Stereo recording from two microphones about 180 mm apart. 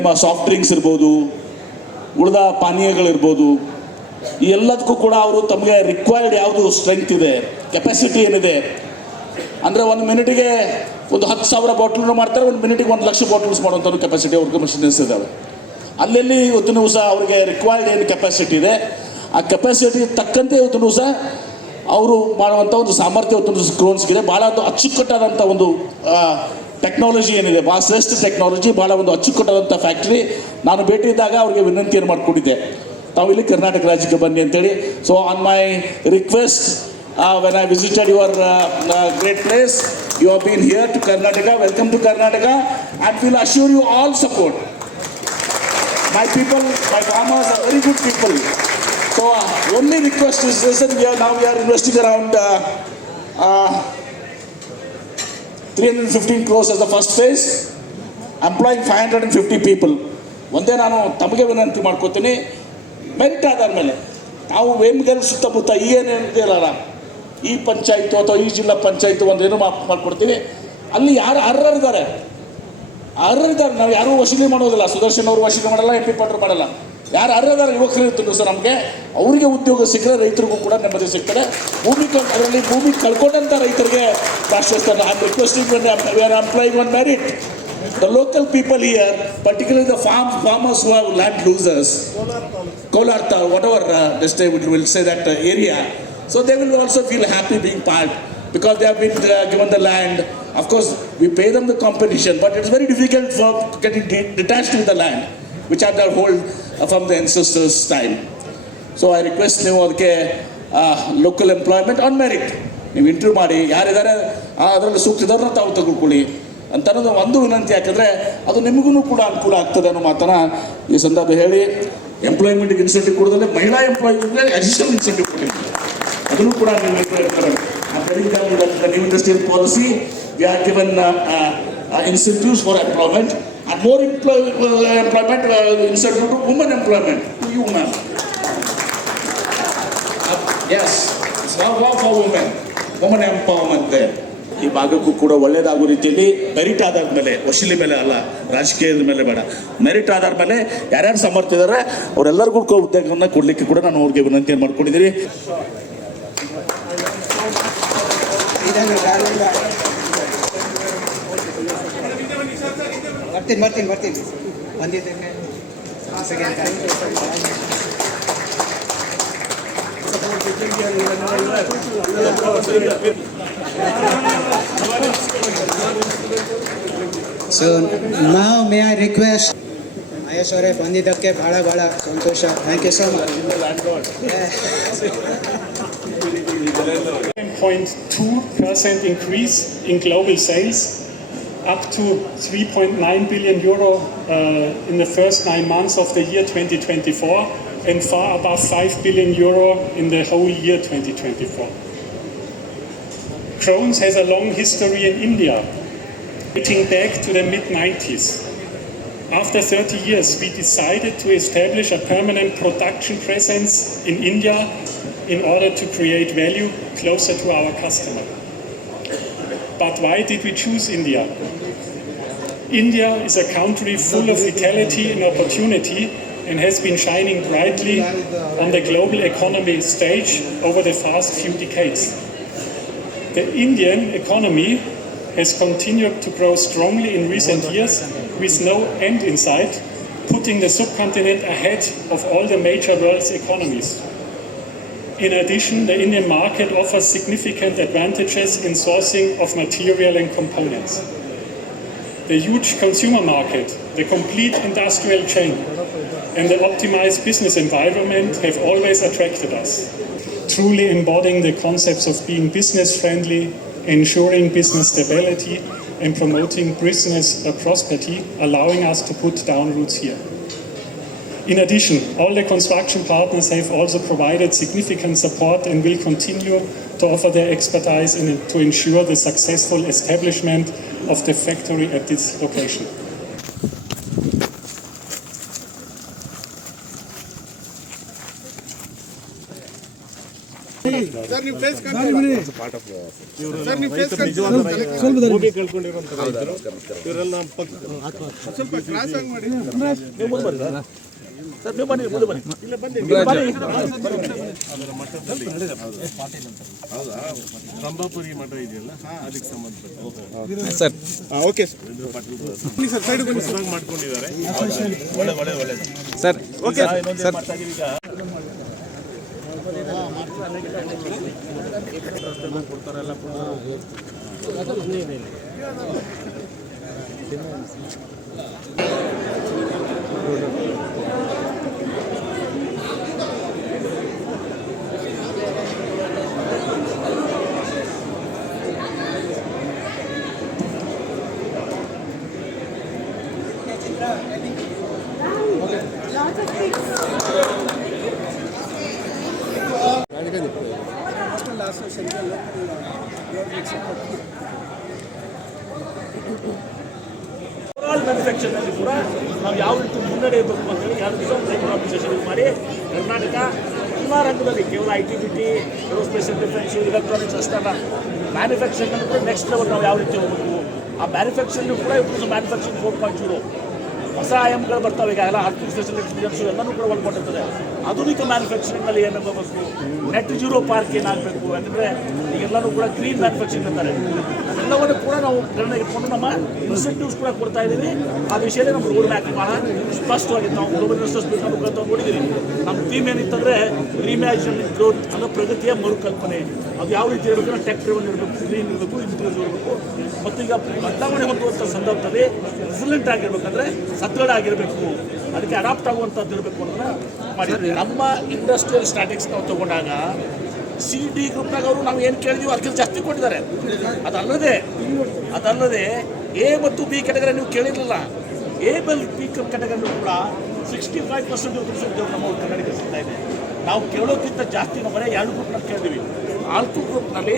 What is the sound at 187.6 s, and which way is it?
Speech, 50° left (ahead or behind).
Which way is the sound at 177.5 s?
60° left (ahead or behind).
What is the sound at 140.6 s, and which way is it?
Speech, 75° right (ahead or behind).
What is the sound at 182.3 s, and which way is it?
Speech, 65° left (ahead or behind).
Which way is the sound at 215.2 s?
50° left (ahead or behind).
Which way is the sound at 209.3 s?
50° left (ahead or behind).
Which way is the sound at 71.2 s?
30° left (ahead or behind).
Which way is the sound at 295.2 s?
35° right (ahead or behind).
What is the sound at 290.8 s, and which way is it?
Speech, 55° right (ahead or behind).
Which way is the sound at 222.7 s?
50° left (ahead or behind).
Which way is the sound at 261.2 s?
50° left (ahead or behind).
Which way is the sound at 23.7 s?
30° left (ahead or behind).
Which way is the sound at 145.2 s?
20° right (ahead or behind).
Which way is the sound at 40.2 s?
65° left (ahead or behind).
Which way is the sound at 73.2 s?
35° left (ahead or behind).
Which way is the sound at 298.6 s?
65° right (ahead or behind).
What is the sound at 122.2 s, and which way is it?
A man's voice, 15° left (ahead or behind).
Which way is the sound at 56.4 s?
40° left (ahead or behind).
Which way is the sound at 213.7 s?
50° left (ahead or behind).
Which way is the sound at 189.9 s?
50° left (ahead or behind).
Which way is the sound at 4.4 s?
35° left (ahead or behind).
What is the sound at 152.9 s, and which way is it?
A man's voice, 70° left (ahead or behind).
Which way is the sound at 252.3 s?
50° left (ahead or behind).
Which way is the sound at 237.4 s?
50° left (ahead or behind).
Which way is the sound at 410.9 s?
5° right (ahead or behind).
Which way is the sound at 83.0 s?
35° left (ahead or behind).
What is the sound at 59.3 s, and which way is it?
A man's voice, 30° left (ahead or behind).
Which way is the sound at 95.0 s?
70° left (ahead or behind).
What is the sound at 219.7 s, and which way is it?
A man's voice, 50° left (ahead or behind).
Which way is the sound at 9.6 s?
30° left (ahead or behind).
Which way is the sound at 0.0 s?
30° left (ahead or behind).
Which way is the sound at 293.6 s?
70° right (ahead or behind).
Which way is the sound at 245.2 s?
50° left (ahead or behind).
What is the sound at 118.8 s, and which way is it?
A man's voice, 50° left (ahead or behind).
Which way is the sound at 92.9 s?
75° left (ahead or behind).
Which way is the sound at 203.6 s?
50° left (ahead or behind).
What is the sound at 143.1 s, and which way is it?
A man's voice, 70° right (ahead or behind).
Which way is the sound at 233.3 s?
50° left (ahead or behind).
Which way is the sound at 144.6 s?
5° right (ahead or behind).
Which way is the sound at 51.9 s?
35° left (ahead or behind).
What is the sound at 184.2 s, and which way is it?
Speech, 65° left (ahead or behind).